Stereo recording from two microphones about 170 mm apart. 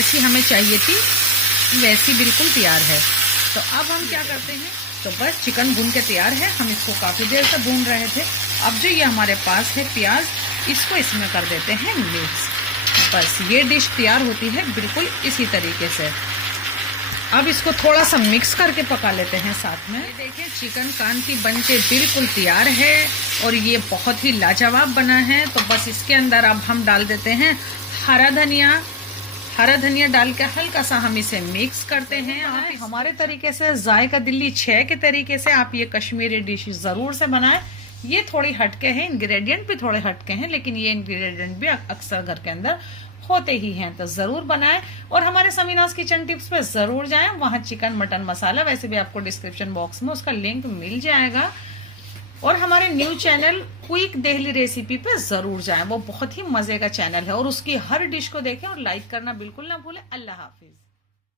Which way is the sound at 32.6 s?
30° left (ahead or behind).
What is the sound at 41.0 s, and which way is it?
A woman's voice, 45° left (ahead or behind).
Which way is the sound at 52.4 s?
30° left (ahead or behind).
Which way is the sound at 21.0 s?
55° left (ahead or behind).